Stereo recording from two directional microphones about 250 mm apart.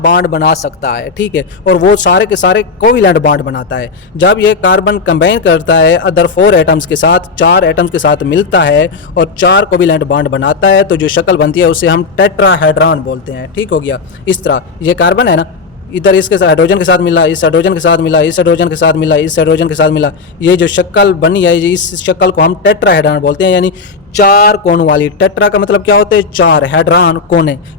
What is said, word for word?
Bond बना सकता है, ठीक है, और वो सारे के सारे कोवेलेंट बॉन्ड बनाता है। जब ये कार्बन कंबाइन करता है अदर फोर एटम्स के साथ, चार एटम्स के साथ मिलता है और चार कोवेलेंट बॉन्ड बनाता है, तो जो शक्ल बनती है उसे हम टेट्राहेड्रॉन बोलते हैं, ठीक हो गया। इस तरह ये कार्बन है ना, इधर इसके साथ हाइड्रोजन के साथ मिला, इस हाइड्रोजन के साथ मिला, इस हाइड्रोजन के साथ मिला, इस हाइड्रोजन के साथ मिला, ये जो शक्ल बनी है इस शक्ल को हम टेट्राहेड्रॉन बोलते हैं, यानी चार कोनों वाली। टेट्रा का मतलब क्या होता है? चार, हेड्रॉन कोने,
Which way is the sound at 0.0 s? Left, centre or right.
Left.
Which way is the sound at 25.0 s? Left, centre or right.
Left.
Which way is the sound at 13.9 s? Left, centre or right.
Left.